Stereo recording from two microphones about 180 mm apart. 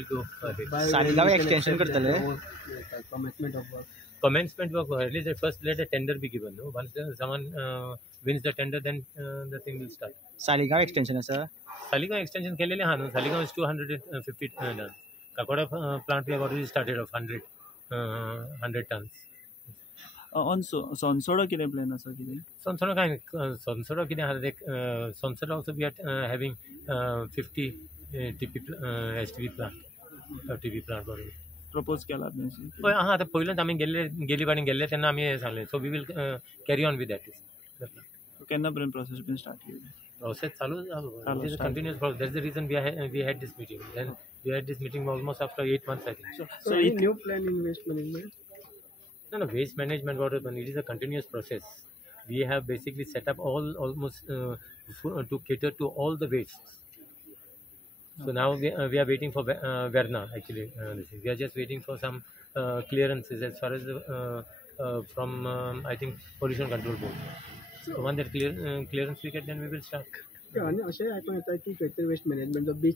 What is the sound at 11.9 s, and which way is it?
Speech, centre (ahead or behind).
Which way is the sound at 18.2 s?
5° left (ahead or behind).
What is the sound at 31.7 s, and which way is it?
Speech, 45° left (ahead or behind).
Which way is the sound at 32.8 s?
5° left (ahead or behind).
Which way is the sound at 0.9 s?
35° right (ahead or behind).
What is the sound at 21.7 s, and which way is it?
A man's voice, 35° left (ahead or behind).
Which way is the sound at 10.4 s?
35° right (ahead or behind).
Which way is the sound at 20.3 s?
45° left (ahead or behind).